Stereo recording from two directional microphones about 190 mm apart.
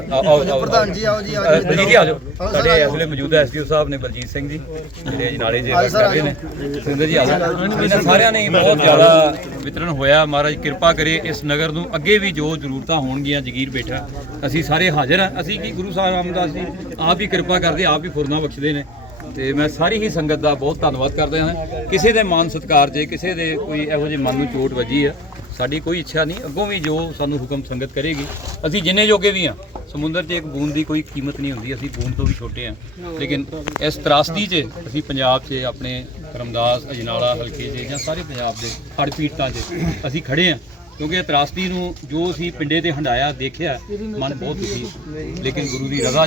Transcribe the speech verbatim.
ਪ੍ਰਧਾਨ ਜੀ ਆਓ ਜੀ ਬਲਜੀਤ ਜੀ ਆ ਜਾਓ। ਸਾਡੇ ਇਸ ਵੇਲੇ ਮੌਜੂਦਾ ਐਸਡੀਓ ਸਾਹਿਬ ਨੇ ਬਲਜੀਤ ਸਿੰਘ ਜੀ ਤੇ ਅਜਨਾਲੇ ਜੇ ਕਰ ਰਹੇ ਨੇ। ਸਿੰਦਰ ਜੀ ਆ ਜਾਓ। ਇਹਨਾਂ ਸਾਰਿਆਂ ਨੇ ਬਹੁਤ ਜ਼ਿਆਦਾ ਵਿਤਰਨ ਹੋਇਆ। ਮਹਾਰਾਜ ਕਿਰਪਾ ਕਰੇ ਇਸ ਨਗਰ ਨੂੰ ਅੱਗੇ ਵੀ ਜੋ ਜ਼ਰੂਰਤਾਂ ਹੋਣਗੀਆਂ। ਜਗੀਰ ਬੈਠਾ, ਅਸੀਂ ਸਾਰੇ ਹਾਜ਼ਰ ਹਾਂ। ਅਸੀਂ ਕੀ ਗੁਰੂ ਸਾਹਿਬ ਰਾਮਦਾਸ ਜੀ ਆਪ ਹੀ ਕਿਰਪਾ ਕਰਦੇ, ਆਪ ਹੀ ਫੁਰਨਾ ਬਖਸ਼ਦੇ ਨੇ। ਤੇ ਮੈਂ ਸਾਰੀ ਹੀ ਸੰਗਤ ਦਾ ਬਹੁਤ ਧੰਨਵਾਦ ਕਰਦਾ ਹਾਂ। ਕਿਸੇ ਦੇ ਮਾਨ ਸਤਿਕਾਰ ਜੇ ਕਿਸੇ ਦੇ ਕੋਈ ਇਹੋ ਜਿਹੇ ਮਨ ਨੂੰ ਚੋਟ ਵੱਜੀ ਆ, ਸਾਡੀ ਕੋਈ ਇੱਛਾ ਨਹੀਂ। ਅੱਗੋਂ ਵੀ ਜੋ ਸਾਨੂੰ ਹੁਕਮ ਸੰਗਤ ਕਰੇਗੀ, ਅਸੀਂ ਜਿੰਨੇ ਜੋਗੇ ਵੀ ਹਾਂ। ਸਮੁੰਦਰ 'ਚ ਇੱਕ ਬੂੰਦ ਦੀ ਕੋਈ ਕੀਮਤ ਨਹੀਂ ਹੁੰਦੀ, ਅਸੀਂ ਬੂੰਦ ਤੋਂ ਵੀ ਛੋਟੇ ਹਾਂ। ਲੇਕਿਨ ਇਸ ਤਰਾਸਦੀ 'ਚ ਅਸੀਂ ਪੰਜਾਬ 'ਚ ਆਪਣੇ ਰਮਦਾਸ ਅਜਨਾਲਾ ਹਲਕੇ 'ਚ ਜਾਂ ਸਾਰੇ ਪੰਜਾਬ ਦੇ ਹੜ੍ਹ ਪੀੜਤਾਂ 'ਚ ਅਸੀਂ ਖੜ੍ਹੇ ਹਾਂ। ਕਿਉਂਕਿ ਇਹ ਤਰਾਸਦੀ ਨੂੰ ਜੋ ਅਸੀਂ ਪਿੰਡੇ 'ਤੇ ਹੰਡਾਇਆ ਦੇਖਿਆ, ਮਨ ਬਹੁਤ ਦੁਖੀ। ਲੇਕਿਨ ਗੁਰੂ ਦੀ ਰਜ਼ਾ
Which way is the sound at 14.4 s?
60° right (ahead or behind).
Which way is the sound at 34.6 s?
10° right (ahead or behind).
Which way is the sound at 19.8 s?
10° right (ahead or behind).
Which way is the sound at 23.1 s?
50° left (ahead or behind).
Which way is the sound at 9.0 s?
15° right (ahead or behind).